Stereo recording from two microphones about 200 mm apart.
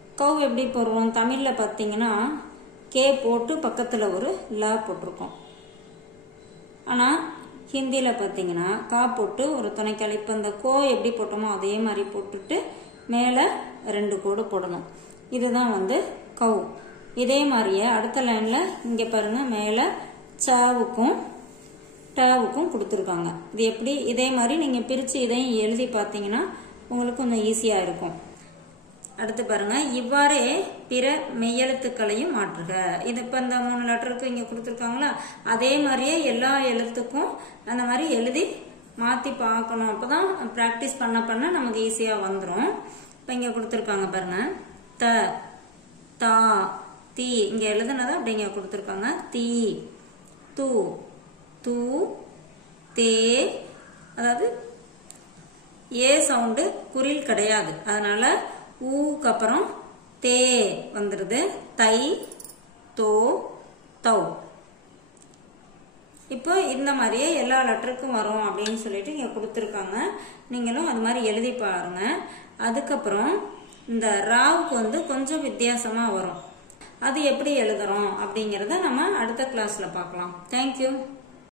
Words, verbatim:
கவ் எப்படி போடுறோம் தமிழ்ல பாத்தீங்கன்னா கே போட்டு பக்கத்துல ஒரு ல போட்டிருக்கோம். ஆனா ஹிந்தில பாத்தீங்கன்னா கா போட்டு ஒரு துணைக்கால். இப்ப இந்த கோ எப்படி போட்டோமோ அதே மாதிரி போட்டுட்டு மேல ரெண்டு கோடு போடணும். இதுதான் வந்து கவ். இதே மாதிரியே அடுத்த லைன்ல இங்க பாருங்க மேல சாவுக்கும் டாவுக்கும் கொடுத்துருக்காங்க. இது எப்படி இதே மாதிரி நீங்க பிரிச்சு இதையும் எழுதி பாத்தீங்கன்னா உங்களுக்கு கொஞ்சம் ஈஸியா இருக்கும். அடுத்து பாருங்க இவ்வாறே பிற மெய்யெழுத்துக்களையும் மாற்றுக. இது இப்ப இந்த மூணு லெட்டருக்கு இங்க கொடுத்துருக்காங்களா அதே மாதிரியே எல்லா எழுத்துக்கும் அந்த மாதிரி எழுதி மாத்தி பார்க்கணும். அப்பதான் பிராக்டிஸ் பண்ண பண்ண நமக்கு ஈஸியா வந்துடும். இப்ப இங்க கொடுத்துருக்காங்க பாருங்க த தா தி இங்க எழுதுனதா அப்படி இங்க கொடுத்துருக்காங்க. தி து து தே அதாவது ஏ சவுண்டு குறில் கிடையாது. அதனால ஊக்கு அப்புறம் தே வந்துருது. தை தோ தௌ. இப்போ இந்த மாதிரியே எல்லா லெட்டருக்கும் வரும் அப்படின்னு சொல்லிட்டு இங்க கொடுத்துருக்காங்க. நீங்களும் அது மாதிரி எழுதி பாருங்க. அதுக்கப்புறம் இந்த ராவுக்கு வந்து கொஞ்சம் வித்தியாசமா வரும். அது எப்படி எழுதுறோம் அப்படிங்கறத நம்ம அடுத்த கிளாஸ்ல பார்க்கலாம். தேங்க்யூ.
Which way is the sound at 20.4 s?
30° right (ahead or behind).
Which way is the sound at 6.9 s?
30° right (ahead or behind).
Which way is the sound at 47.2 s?
60° right (ahead or behind).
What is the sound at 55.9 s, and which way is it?
A woman's voice, 55° right (ahead or behind).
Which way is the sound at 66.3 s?
55° right (ahead or behind).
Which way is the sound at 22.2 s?
30° right (ahead or behind).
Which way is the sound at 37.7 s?
45° right (ahead or behind).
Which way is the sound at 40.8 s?
45° right (ahead or behind).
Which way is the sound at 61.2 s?
55° right (ahead or behind).